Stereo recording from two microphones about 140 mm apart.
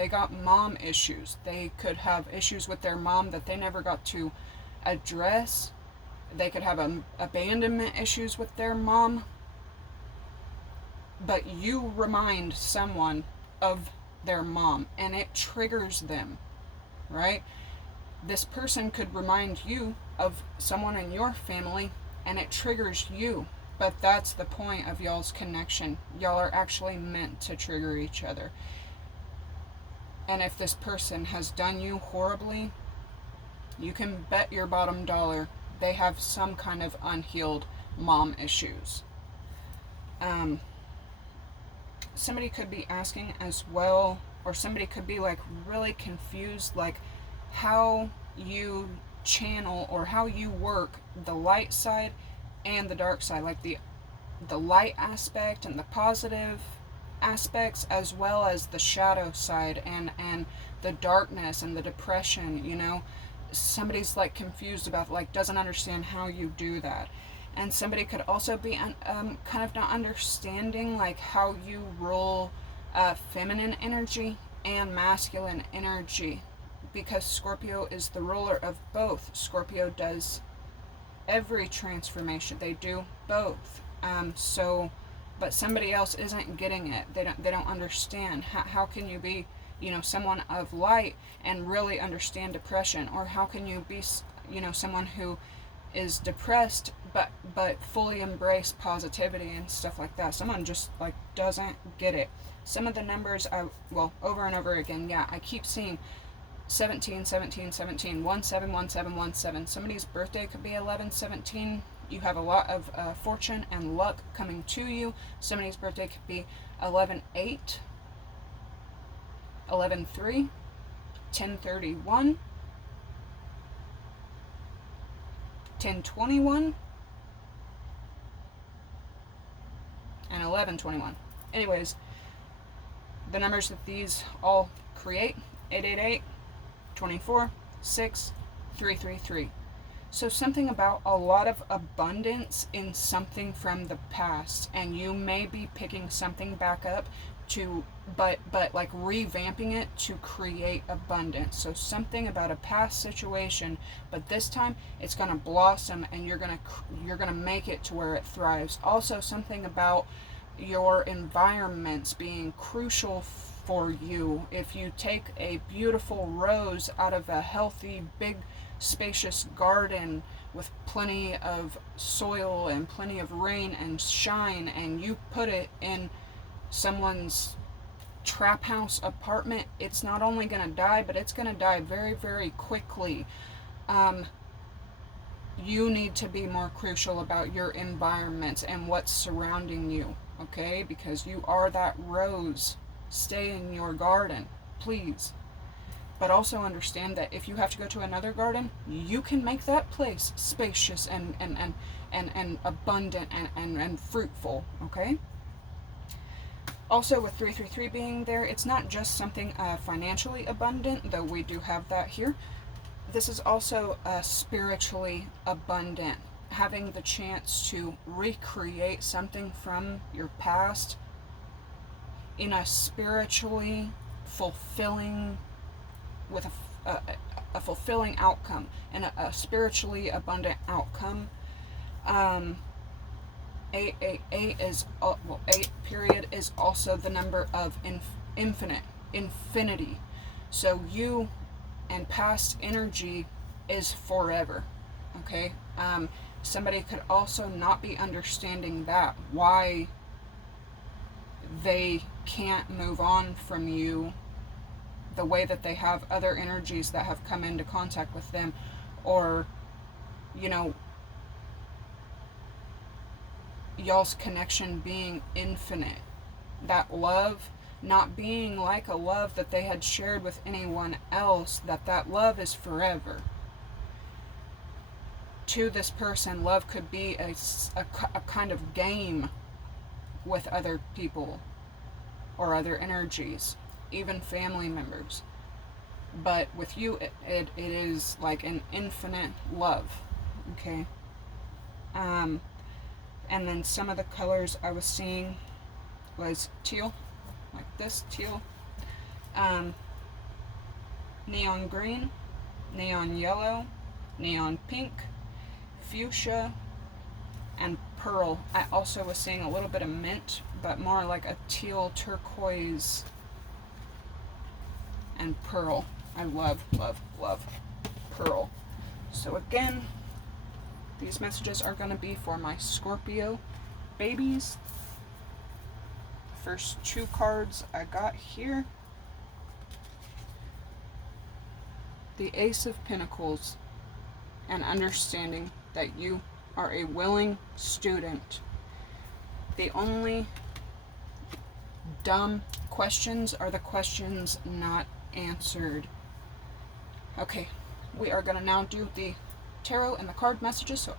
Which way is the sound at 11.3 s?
40° left (ahead or behind).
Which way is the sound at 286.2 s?
40° left (ahead or behind).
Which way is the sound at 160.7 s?
40° left (ahead or behind).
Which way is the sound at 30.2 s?
40° left (ahead or behind).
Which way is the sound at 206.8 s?
40° left (ahead or behind).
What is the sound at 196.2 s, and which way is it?
Speech, 45° left (ahead or behind).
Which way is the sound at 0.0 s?
40° left (ahead or behind).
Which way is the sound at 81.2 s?
40° left (ahead or behind).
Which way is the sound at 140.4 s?
40° left (ahead or behind).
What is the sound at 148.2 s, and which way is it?
Speech, 40° left (ahead or behind).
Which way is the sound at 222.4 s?
40° left (ahead or behind).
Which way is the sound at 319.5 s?
30° left (ahead or behind).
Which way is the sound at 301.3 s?
45° left (ahead or behind).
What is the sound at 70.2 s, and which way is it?
Speech, 45° left (ahead or behind).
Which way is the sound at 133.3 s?
45° left (ahead or behind).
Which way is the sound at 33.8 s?
40° left (ahead or behind).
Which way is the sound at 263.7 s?
40° left (ahead or behind).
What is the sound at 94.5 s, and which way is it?
Speech, 45° left (ahead or behind).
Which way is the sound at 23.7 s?
40° left (ahead or behind).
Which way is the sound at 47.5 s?
45° left (ahead or behind).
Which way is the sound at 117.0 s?
40° left (ahead or behind).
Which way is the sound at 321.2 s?
35° left (ahead or behind).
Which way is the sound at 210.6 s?
40° left (ahead or behind).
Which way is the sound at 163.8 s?
40° left (ahead or behind).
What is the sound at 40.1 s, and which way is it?
Speech, 45° left (ahead or behind).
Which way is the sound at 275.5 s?
40° left (ahead or behind).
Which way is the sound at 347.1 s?
45° left (ahead or behind).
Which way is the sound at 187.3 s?
40° left (ahead or behind).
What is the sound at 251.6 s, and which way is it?
Speech, 45° left (ahead or behind).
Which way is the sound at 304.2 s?
40° left (ahead or behind).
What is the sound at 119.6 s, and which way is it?
Speech, 40° left (ahead or behind).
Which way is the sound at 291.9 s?
45° left (ahead or behind).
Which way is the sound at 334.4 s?
30° left (ahead or behind).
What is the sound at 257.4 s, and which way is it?
Speech, 40° left (ahead or behind).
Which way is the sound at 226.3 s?
40° left (ahead or behind).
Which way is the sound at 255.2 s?
40° left (ahead or behind).